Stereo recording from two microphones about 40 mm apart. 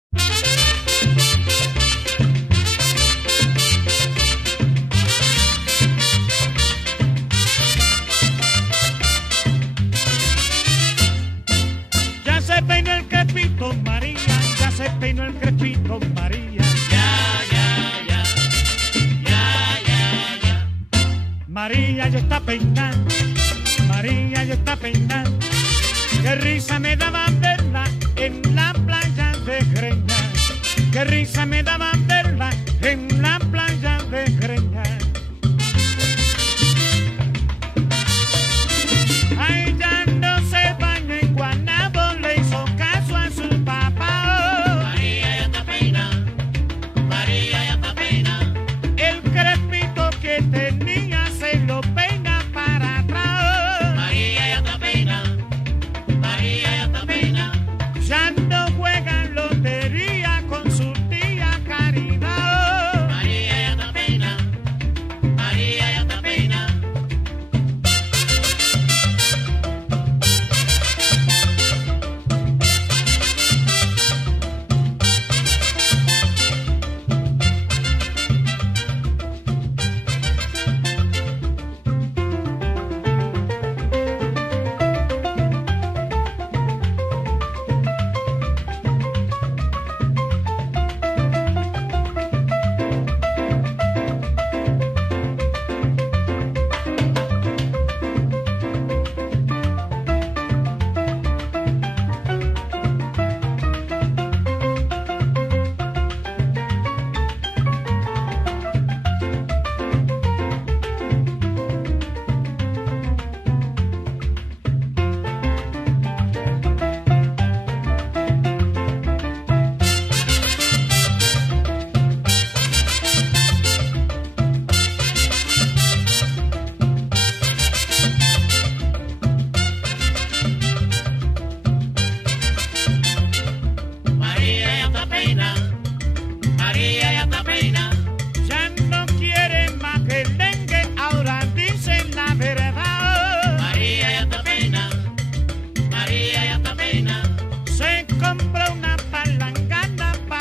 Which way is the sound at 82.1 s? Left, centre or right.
Left.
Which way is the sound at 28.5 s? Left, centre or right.
Centre.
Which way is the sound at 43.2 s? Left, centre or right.
Left.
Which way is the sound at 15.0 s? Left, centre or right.
Left.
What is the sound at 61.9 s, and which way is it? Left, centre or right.
Salsa music, left.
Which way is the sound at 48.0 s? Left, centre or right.
Left.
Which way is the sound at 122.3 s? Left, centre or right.
Centre.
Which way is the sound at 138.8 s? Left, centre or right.
Left.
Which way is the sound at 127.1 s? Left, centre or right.
Left.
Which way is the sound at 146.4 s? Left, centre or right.
Left.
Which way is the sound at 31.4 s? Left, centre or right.
Left.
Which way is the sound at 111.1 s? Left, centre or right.
Left.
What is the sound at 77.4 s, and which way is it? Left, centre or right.
Music, centre.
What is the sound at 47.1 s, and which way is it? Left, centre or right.
Music, centre.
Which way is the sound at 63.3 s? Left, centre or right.
Centre.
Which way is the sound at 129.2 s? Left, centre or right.
Centre.